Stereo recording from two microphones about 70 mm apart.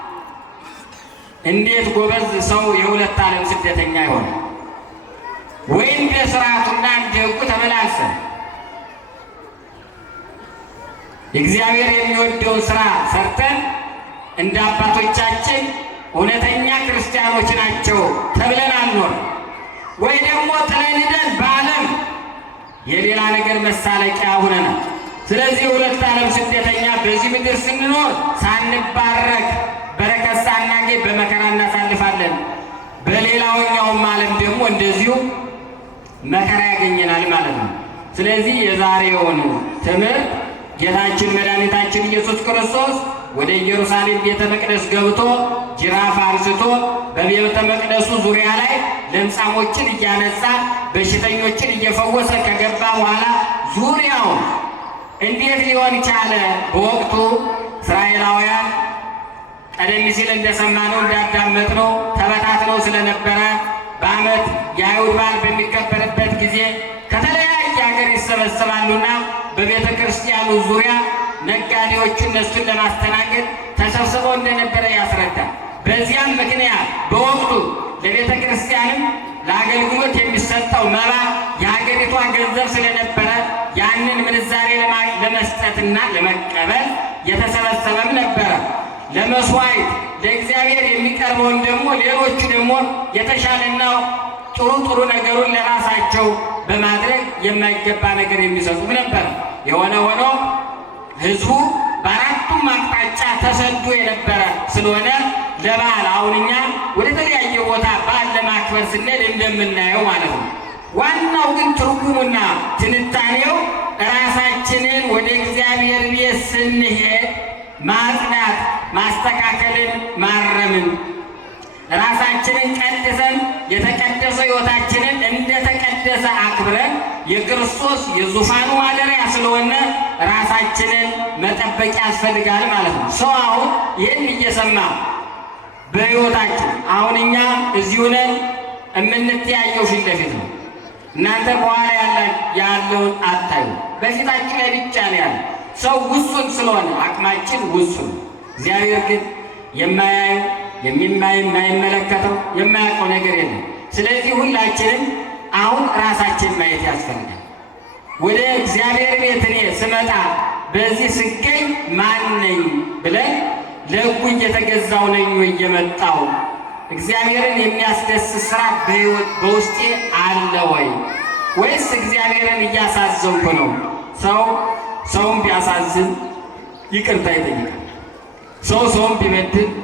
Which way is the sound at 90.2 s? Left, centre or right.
Right.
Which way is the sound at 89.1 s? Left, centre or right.
Right.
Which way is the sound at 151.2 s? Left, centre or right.
Right.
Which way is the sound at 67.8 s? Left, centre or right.
Right.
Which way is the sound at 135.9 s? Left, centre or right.
Right.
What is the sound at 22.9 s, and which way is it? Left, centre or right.
A man's voice, right.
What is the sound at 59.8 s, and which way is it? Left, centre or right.
Speech, right.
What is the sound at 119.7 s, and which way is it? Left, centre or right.
Speech, right.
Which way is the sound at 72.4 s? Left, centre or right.
Right.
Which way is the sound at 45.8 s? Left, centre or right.
Right.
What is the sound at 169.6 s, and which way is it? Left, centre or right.
A man's voice, right.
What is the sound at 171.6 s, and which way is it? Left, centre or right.
A man's voice, right.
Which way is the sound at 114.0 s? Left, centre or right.
Right.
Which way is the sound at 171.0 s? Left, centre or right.
Left.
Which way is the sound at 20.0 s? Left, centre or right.
Right.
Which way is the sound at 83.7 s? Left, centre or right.
Right.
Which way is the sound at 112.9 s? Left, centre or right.
Right.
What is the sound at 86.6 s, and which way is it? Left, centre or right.
A man's voice, right.